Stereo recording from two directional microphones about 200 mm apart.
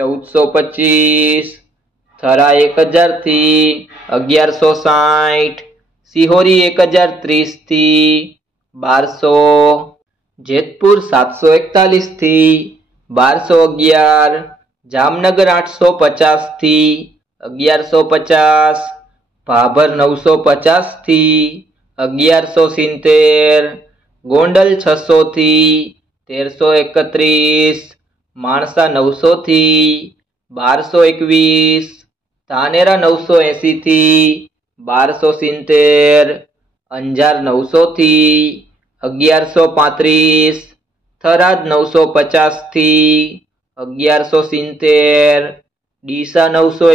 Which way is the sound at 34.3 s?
10° right (ahead or behind).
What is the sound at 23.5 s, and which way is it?
Speech, 5° right (ahead or behind).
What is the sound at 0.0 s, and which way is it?
A man's voice, 10° right (ahead or behind).